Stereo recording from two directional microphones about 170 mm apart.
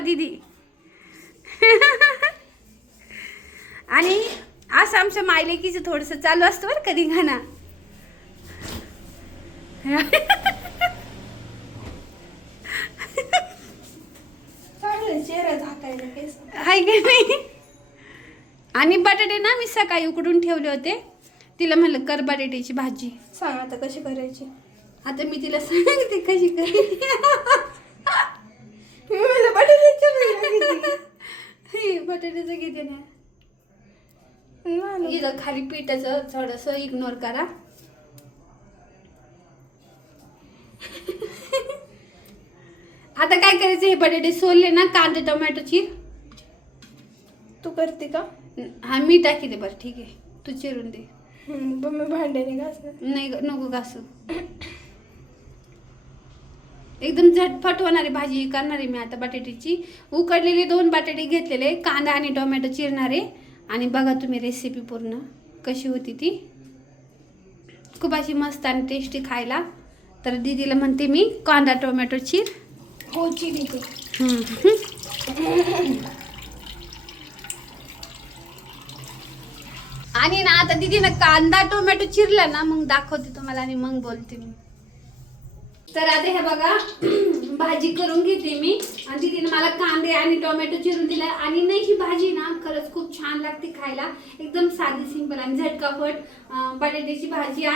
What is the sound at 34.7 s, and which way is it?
A woman's voice, centre (ahead or behind).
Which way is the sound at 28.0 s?
20° left (ahead or behind).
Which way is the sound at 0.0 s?
10° right (ahead or behind).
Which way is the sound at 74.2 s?
Centre (ahead or behind).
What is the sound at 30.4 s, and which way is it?
Speech, 20° left (ahead or behind).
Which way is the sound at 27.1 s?
20° left (ahead or behind).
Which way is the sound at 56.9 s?
5° left (ahead or behind).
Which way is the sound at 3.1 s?
15° right (ahead or behind).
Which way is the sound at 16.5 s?
Centre (ahead or behind).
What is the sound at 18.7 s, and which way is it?
A woman's voice, centre (ahead or behind).